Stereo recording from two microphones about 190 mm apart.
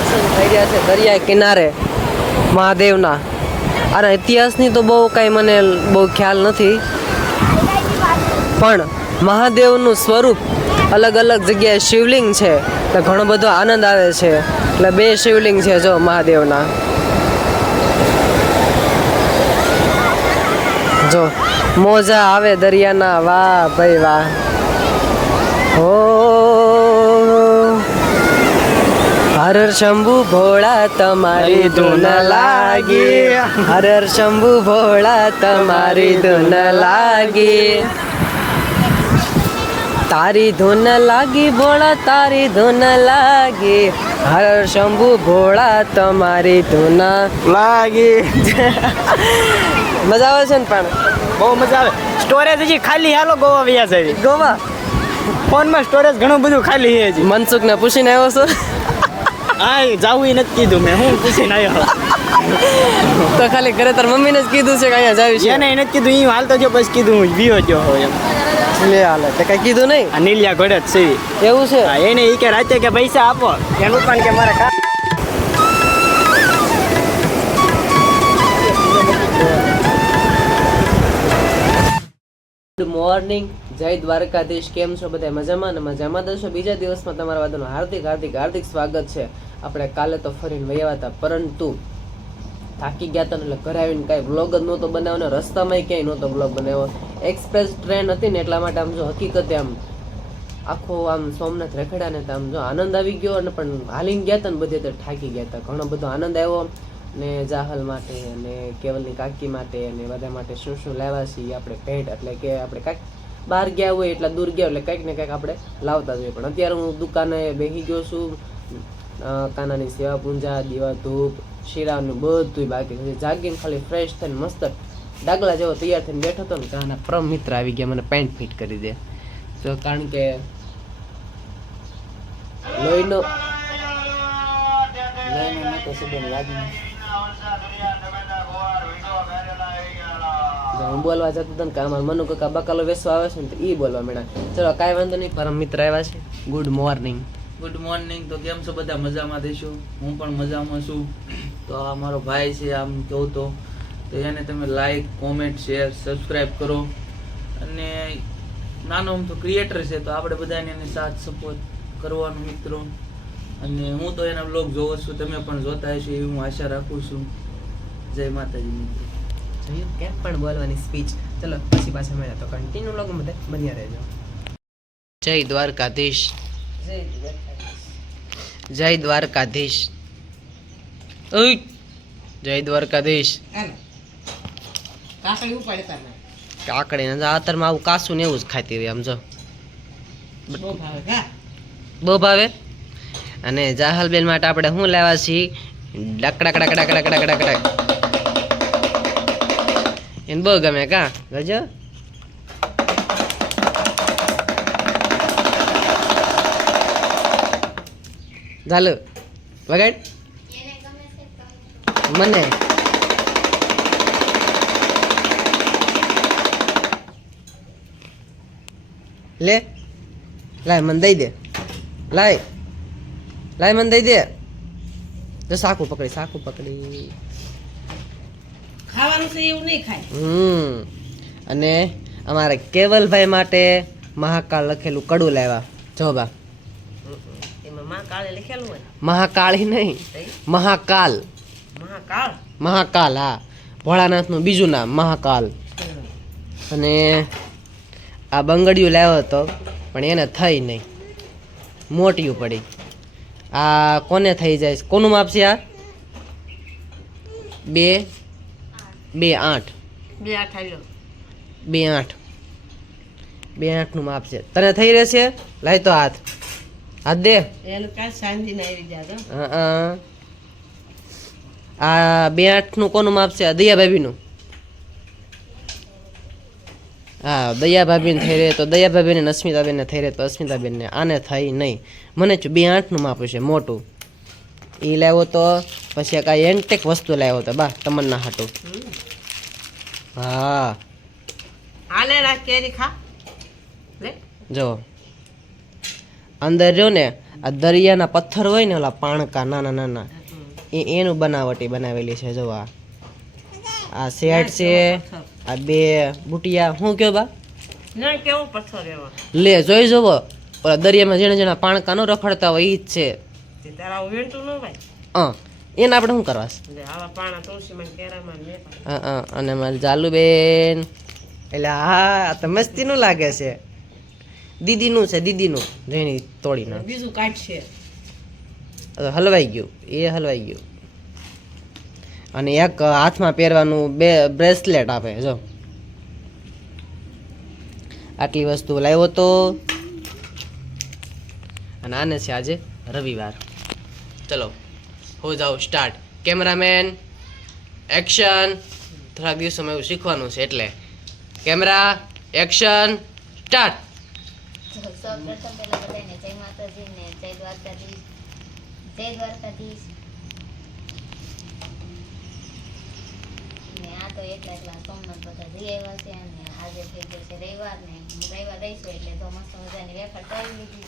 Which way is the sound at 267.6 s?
35° right (ahead or behind).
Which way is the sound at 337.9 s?
5° right (ahead or behind).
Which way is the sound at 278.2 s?
Centre (ahead or behind).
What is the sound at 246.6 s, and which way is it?
Speech, 15° right (ahead or behind).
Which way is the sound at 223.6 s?
15° right (ahead or behind).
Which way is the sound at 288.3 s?
20° right (ahead or behind).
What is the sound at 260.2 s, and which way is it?
Speech, 5° left (ahead or behind).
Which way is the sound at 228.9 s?
30° right (ahead or behind).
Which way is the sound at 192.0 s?
Centre (ahead or behind).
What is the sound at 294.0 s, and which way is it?
Speech, centre (ahead or behind).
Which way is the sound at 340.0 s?
35° right (ahead or behind).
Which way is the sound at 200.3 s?
5° right (ahead or behind).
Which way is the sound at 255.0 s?
5° right (ahead or behind).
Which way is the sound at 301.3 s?
5° right (ahead or behind).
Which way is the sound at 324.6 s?
10° right (ahead or behind).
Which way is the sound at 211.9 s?
20° right (ahead or behind).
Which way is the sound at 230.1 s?
15° right (ahead or behind).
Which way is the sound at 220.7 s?
20° right (ahead or behind).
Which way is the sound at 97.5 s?
Centre (ahead or behind).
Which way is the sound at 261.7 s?
5° right (ahead or behind).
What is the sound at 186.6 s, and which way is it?
A man's voice, centre (ahead or behind).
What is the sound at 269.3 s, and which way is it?
Speech, 10° right (ahead or behind).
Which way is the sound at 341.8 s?
5° left (ahead or behind).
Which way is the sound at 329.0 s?
10° right (ahead or behind).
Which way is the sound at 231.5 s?
30° right (ahead or behind).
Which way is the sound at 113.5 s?
5° left (ahead or behind).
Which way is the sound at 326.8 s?
45° right (ahead or behind).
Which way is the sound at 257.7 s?
10° right (ahead or behind).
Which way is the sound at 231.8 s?
20° right (ahead or behind).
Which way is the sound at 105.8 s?
5° left (ahead or behind).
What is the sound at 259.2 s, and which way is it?
Speech, 10° right (ahead or behind).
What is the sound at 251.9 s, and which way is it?
A man's voice, 5° right (ahead or behind).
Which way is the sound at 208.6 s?
20° right (ahead or behind).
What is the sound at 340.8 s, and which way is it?
Typing, 45° right (ahead or behind).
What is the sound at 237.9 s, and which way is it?
A man's voice, centre (ahead or behind).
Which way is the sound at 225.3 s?
20° right (ahead or behind).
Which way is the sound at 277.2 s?
Centre (ahead or behind).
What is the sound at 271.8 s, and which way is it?
Speech, 10° right (ahead or behind).